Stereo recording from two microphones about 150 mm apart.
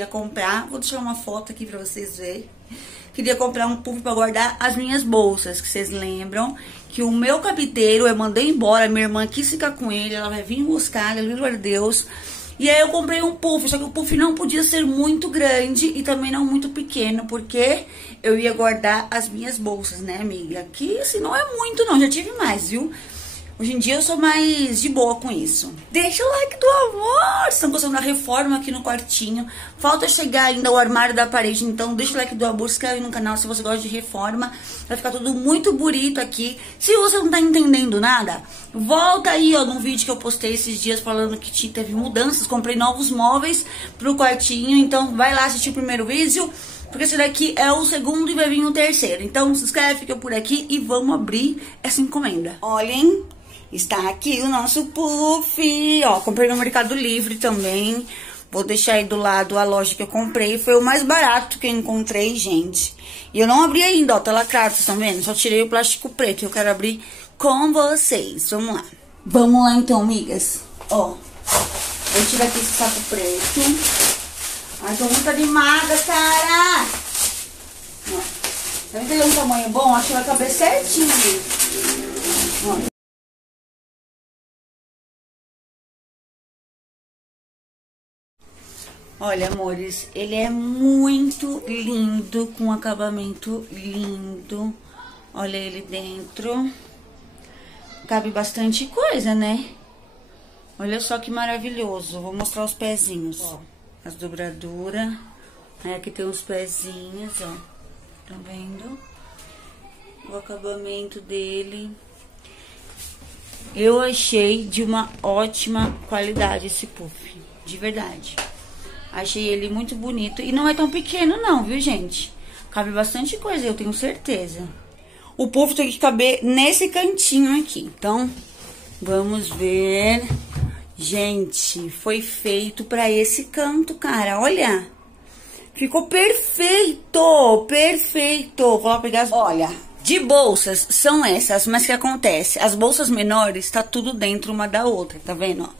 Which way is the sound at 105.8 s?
15° right (ahead or behind).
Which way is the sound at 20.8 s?
10° left (ahead or behind).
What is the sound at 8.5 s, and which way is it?
Speech, 5° left (ahead or behind).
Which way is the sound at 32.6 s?
5° right (ahead or behind).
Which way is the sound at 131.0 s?
Centre (ahead or behind).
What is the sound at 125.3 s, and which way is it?
A woman's voice, centre (ahead or behind).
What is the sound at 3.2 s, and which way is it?
Speech, centre (ahead or behind).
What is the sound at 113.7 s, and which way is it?
A woman's voice, 10° right (ahead or behind).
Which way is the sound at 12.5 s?
Centre (ahead or behind).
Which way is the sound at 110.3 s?
20° right (ahead or behind).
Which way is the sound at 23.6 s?
5° left (ahead or behind).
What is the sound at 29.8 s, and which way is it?
A woman's voice, 20° left (ahead or behind).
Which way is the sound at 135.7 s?
15° left (ahead or behind).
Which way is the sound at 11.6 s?
10° left (ahead or behind).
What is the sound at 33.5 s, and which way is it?
A woman's voice, 10° left (ahead or behind).